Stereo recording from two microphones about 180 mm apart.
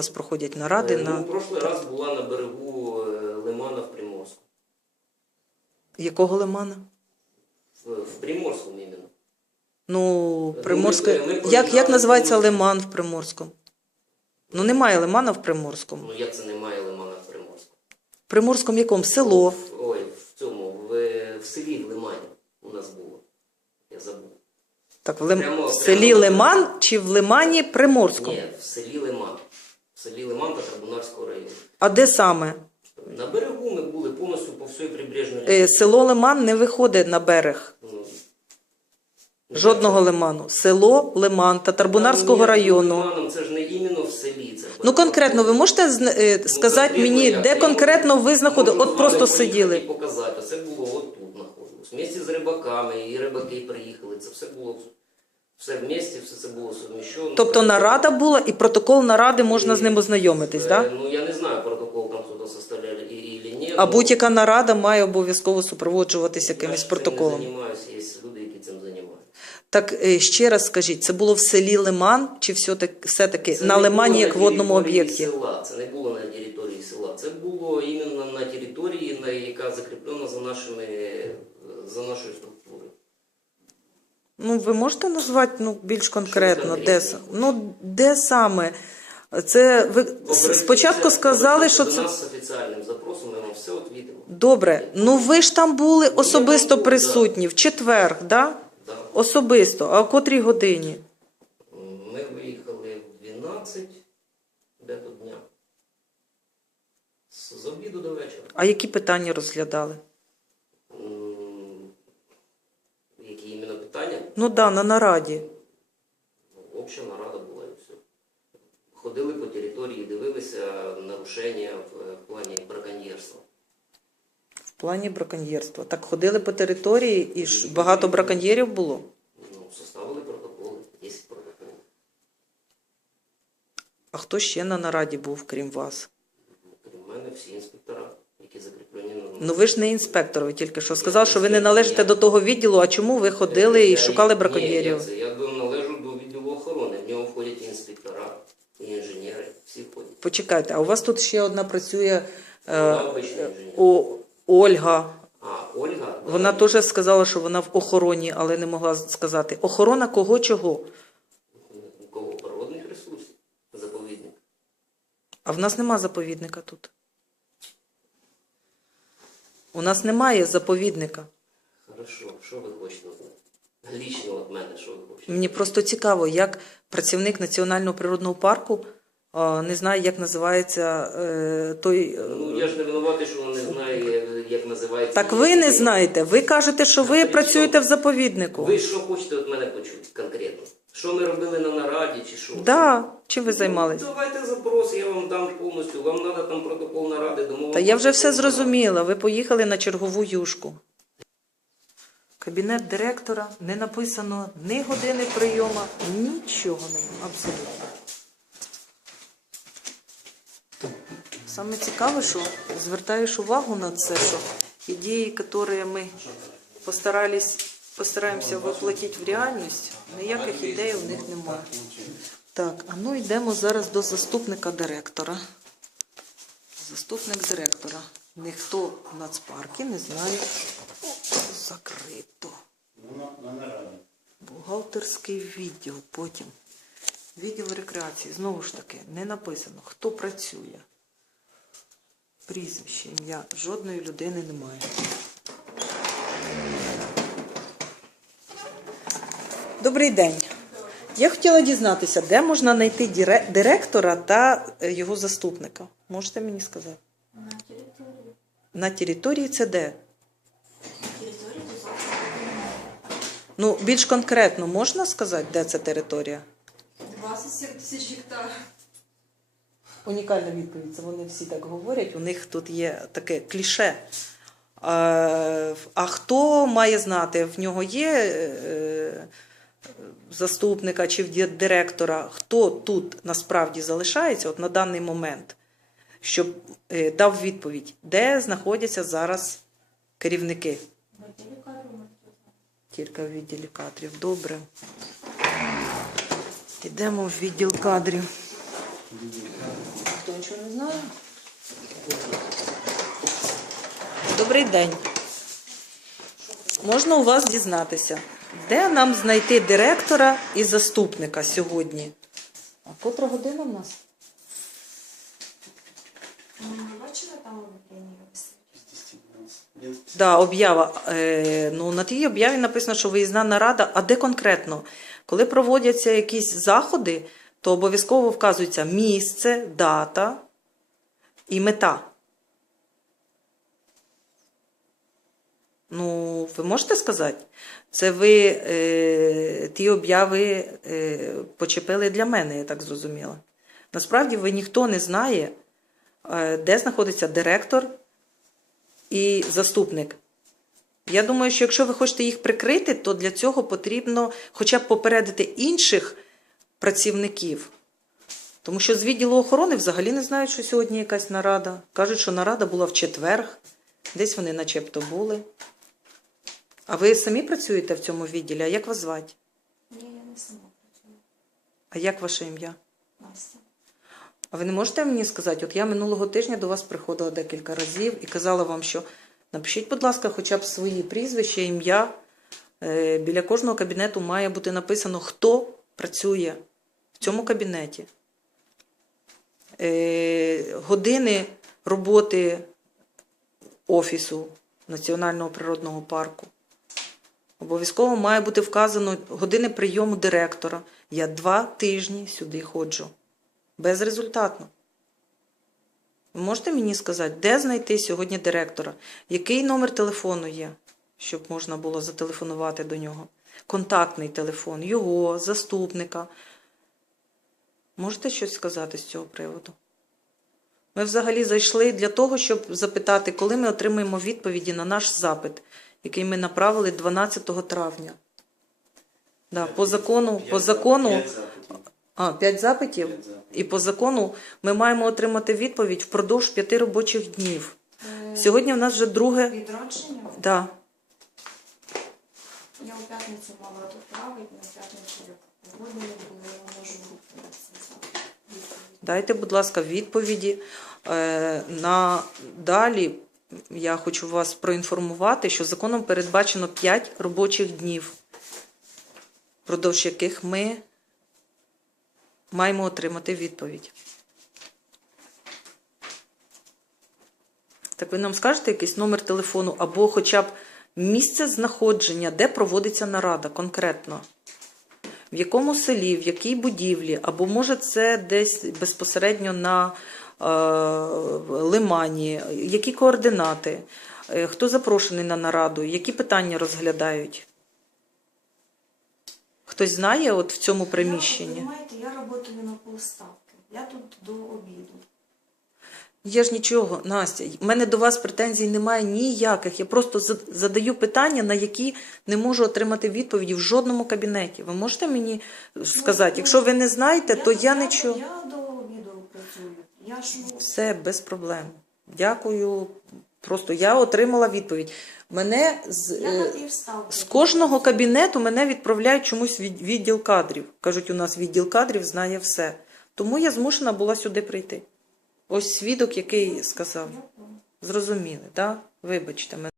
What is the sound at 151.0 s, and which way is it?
Speech, 15° right (ahead or behind).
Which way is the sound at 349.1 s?
10° left (ahead or behind).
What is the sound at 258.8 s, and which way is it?
Speech, 5° right (ahead or behind).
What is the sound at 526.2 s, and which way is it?
A woman's voice, 10° left (ahead or behind).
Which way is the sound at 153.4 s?
5° left (ahead or behind).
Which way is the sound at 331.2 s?
5° left (ahead or behind).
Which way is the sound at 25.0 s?
5° left (ahead or behind).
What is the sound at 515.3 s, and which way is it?
Speech, 15° right (ahead or behind).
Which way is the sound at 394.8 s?
5° left (ahead or behind).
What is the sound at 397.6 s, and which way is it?
A man's voice, centre (ahead or behind).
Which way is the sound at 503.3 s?
5° left (ahead or behind).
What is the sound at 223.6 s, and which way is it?
Speech, 10° left (ahead or behind).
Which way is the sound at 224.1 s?
25° left (ahead or behind).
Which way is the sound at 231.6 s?
10° right (ahead or behind).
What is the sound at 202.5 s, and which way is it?
Speech, 10° left (ahead or behind).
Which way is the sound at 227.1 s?
5° left (ahead or behind).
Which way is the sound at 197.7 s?
5° left (ahead or behind).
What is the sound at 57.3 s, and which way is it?
Speech, 5° left (ahead or behind).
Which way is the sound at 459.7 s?
Centre (ahead or behind).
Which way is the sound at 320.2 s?
5° left (ahead or behind).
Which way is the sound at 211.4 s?
20° left (ahead or behind).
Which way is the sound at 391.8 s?
Centre (ahead or behind).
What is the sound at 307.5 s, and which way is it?
Speech, 10° left (ahead or behind).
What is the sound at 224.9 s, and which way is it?
Speech, 5° right (ahead or behind).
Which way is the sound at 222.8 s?
15° right (ahead or behind).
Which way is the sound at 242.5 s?
10° left (ahead or behind).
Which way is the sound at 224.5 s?
10° left (ahead or behind).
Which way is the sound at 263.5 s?
5° right (ahead or behind).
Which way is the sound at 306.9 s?
30° left (ahead or behind).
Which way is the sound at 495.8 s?
10° left (ahead or behind).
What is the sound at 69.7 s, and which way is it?
Speech, centre (ahead or behind).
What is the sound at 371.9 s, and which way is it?
Speech, centre (ahead or behind).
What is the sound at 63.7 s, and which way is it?
A man's voice, 5° left (ahead or behind).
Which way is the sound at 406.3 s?
Centre (ahead or behind).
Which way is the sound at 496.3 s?
Centre (ahead or behind).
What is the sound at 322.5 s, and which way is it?
A man's voice, 5° left (ahead or behind).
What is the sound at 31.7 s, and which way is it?
A man's voice, 10° left (ahead or behind).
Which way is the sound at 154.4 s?
5° left (ahead or behind).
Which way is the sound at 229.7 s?
15° right (ahead or behind).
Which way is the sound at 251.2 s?
20° right (ahead or behind).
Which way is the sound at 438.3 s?
10° left (ahead or behind).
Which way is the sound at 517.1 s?
Centre (ahead or behind).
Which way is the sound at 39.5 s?
10° left (ahead or behind).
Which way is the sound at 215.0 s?
10° right (ahead or behind).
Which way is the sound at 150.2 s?
5° left (ahead or behind).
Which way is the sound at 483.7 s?
10° left (ahead or behind).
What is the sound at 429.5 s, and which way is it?
Speech, 10° left (ahead or behind).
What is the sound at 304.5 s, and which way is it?
Speech, 40° right (ahead or behind).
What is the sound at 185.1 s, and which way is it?
Speech, 10° left (ahead or behind).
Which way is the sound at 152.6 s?
5° left (ahead or behind).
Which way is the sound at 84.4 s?
5° left (ahead or behind).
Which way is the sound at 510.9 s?
15° left (ahead or behind).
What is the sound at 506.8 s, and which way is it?
A woman's voice, 10° left (ahead or behind).